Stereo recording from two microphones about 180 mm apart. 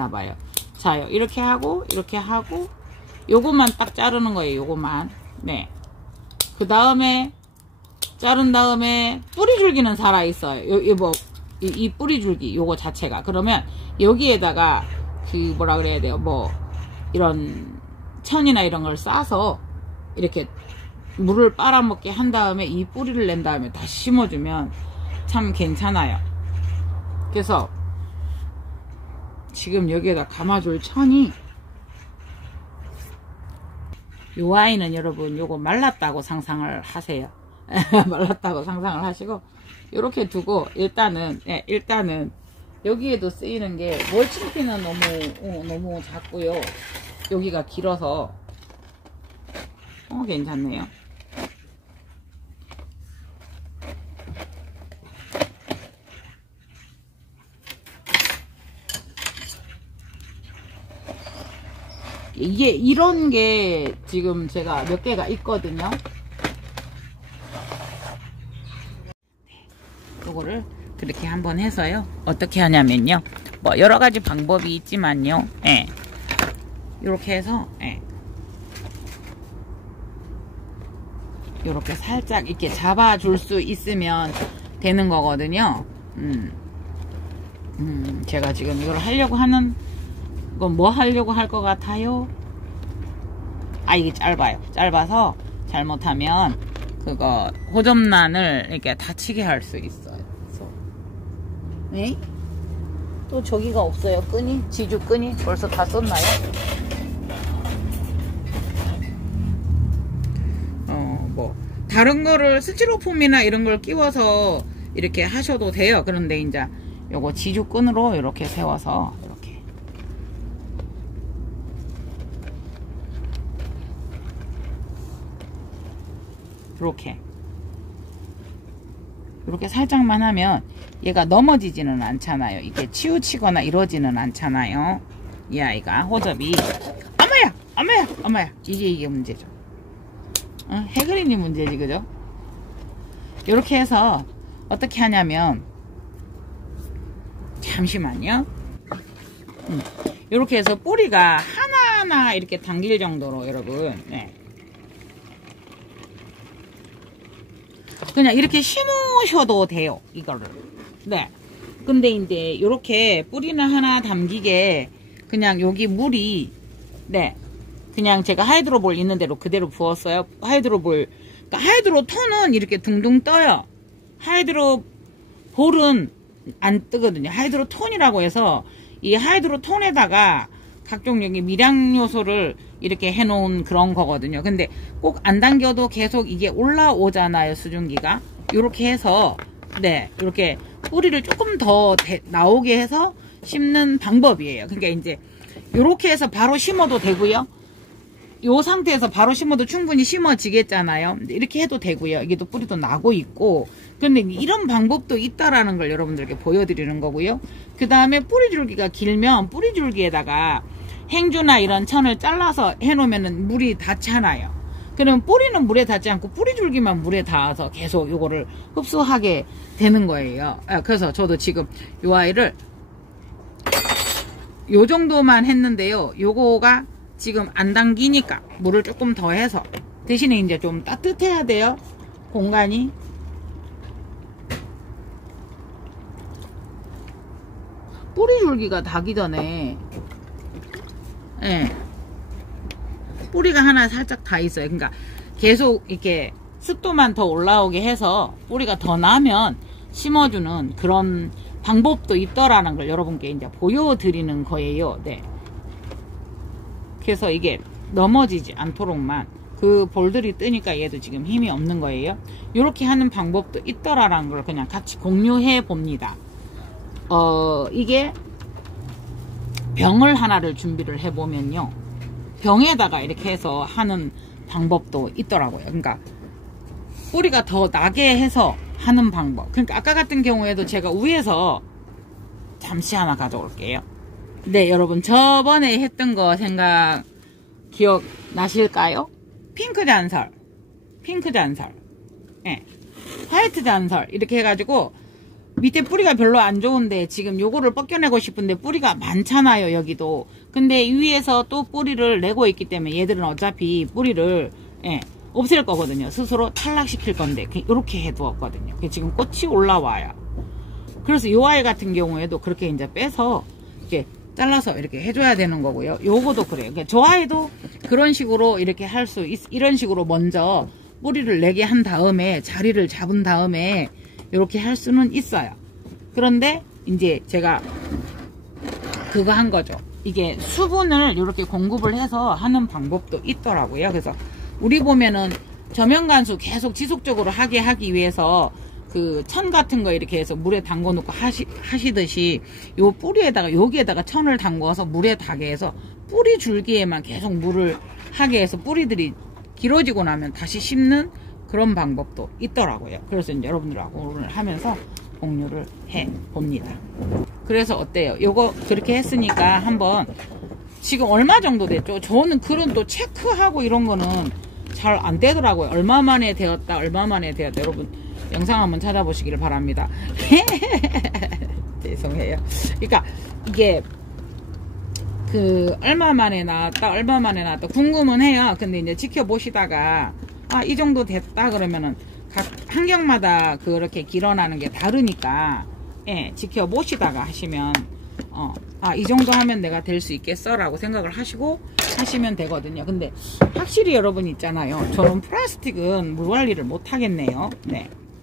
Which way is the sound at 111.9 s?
60° left (ahead or behind).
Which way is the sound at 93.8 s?
40° left (ahead or behind).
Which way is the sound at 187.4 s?
50° left (ahead or behind).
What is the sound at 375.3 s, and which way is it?
Speech, 45° left (ahead or behind).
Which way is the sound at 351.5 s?
50° left (ahead or behind).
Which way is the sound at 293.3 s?
40° left (ahead or behind).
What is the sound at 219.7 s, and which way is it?
Speech, 45° left (ahead or behind).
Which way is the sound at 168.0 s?
40° left (ahead or behind).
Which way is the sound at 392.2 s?
40° left (ahead or behind).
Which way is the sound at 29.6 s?
35° left (ahead or behind).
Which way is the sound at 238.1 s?
20° left (ahead or behind).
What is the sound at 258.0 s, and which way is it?
Speech, 35° left (ahead or behind).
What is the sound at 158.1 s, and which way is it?
Speech, 50° left (ahead or behind).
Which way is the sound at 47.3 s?
25° left (ahead or behind).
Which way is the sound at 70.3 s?
45° left (ahead or behind).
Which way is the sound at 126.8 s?
40° left (ahead or behind).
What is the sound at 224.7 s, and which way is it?
Speech, 55° left (ahead or behind).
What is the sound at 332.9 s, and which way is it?
Speech, 50° left (ahead or behind).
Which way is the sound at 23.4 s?
35° left (ahead or behind).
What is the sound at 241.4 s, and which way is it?
A woman's voice, 60° left (ahead or behind).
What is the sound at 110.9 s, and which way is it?
Music, 65° left (ahead or behind).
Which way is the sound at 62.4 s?
30° left (ahead or behind).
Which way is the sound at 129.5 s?
40° left (ahead or behind).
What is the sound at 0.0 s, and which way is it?
Speech, 30° left (ahead or behind).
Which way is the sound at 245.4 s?
50° left (ahead or behind).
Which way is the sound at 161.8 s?
30° left (ahead or behind).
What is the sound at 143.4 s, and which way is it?
Speech, 45° left (ahead or behind).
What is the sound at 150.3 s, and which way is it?
Speech, 40° left (ahead or behind).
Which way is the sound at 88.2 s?
40° left (ahead or behind).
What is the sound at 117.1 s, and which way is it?
Speech, 45° left (ahead or behind).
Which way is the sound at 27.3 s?
25° left (ahead or behind).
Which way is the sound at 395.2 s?
45° left (ahead or behind).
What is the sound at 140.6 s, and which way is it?
Speech, 45° left (ahead or behind).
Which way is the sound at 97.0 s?
50° left (ahead or behind).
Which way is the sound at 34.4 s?
40° left (ahead or behind).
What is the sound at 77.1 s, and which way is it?
Speech, 55° left (ahead or behind).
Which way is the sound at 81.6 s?
40° left (ahead or behind).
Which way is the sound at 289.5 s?
50° left (ahead or behind).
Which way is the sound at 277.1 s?
45° left (ahead or behind).